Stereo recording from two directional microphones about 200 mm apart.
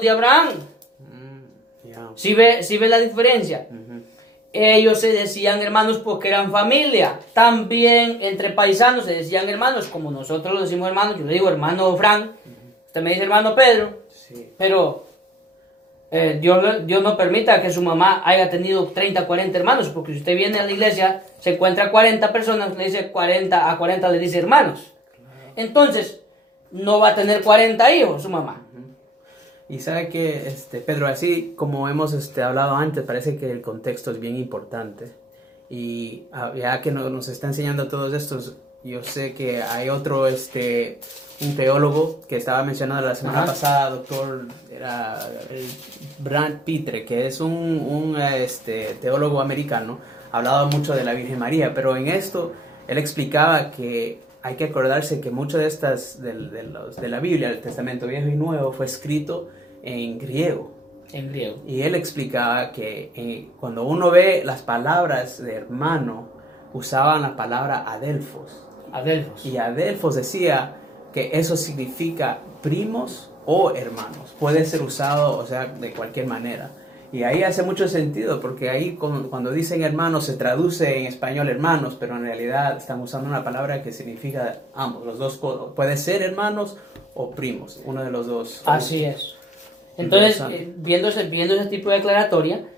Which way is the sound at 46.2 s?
25° right (ahead or behind).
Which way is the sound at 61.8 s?
15° right (ahead or behind).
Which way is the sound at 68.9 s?
15° left (ahead or behind).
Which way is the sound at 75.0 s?
15° right (ahead or behind).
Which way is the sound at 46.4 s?
25° right (ahead or behind).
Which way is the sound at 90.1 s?
20° left (ahead or behind).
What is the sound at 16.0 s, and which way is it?
Speech, 15° left (ahead or behind).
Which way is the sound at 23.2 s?
15° left (ahead or behind).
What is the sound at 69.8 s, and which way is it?
Speech, 15° right (ahead or behind).